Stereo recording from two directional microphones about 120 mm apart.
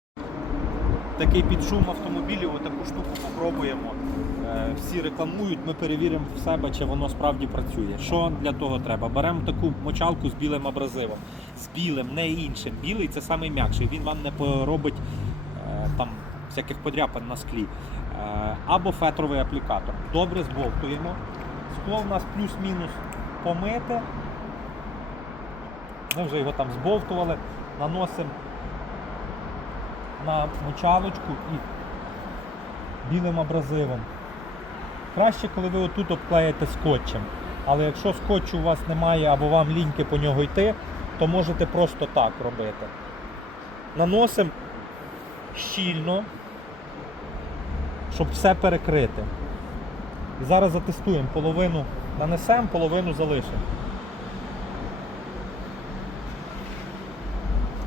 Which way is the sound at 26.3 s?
55° right (ahead or behind).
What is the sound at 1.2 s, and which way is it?
Speech, 35° right (ahead or behind).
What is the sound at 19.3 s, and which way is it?
Speech, 45° right (ahead or behind).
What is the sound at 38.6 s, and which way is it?
Speech, 60° right (ahead or behind).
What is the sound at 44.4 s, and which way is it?
Speech, 90° right.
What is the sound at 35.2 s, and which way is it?
Speech, 75° right (ahead or behind).